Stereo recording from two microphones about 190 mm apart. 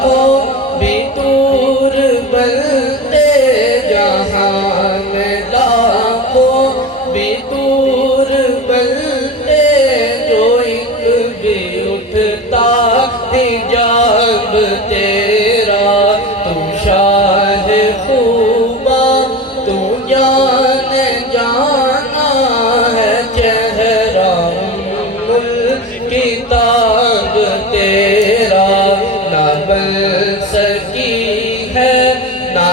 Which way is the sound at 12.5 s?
40° left (ahead or behind).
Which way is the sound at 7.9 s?
35° left (ahead or behind).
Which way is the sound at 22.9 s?
35° left (ahead or behind).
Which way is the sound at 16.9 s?
35° left (ahead or behind).